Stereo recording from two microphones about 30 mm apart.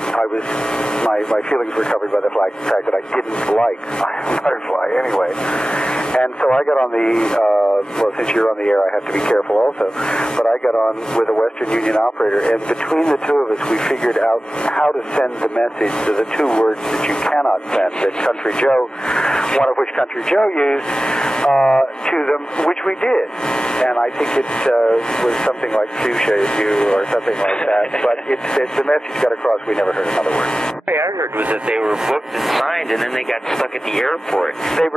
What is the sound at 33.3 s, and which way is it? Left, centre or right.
Speech, centre.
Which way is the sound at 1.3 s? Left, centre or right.
Left.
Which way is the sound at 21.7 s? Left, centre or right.
Centre.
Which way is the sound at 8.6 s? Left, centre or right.
Left.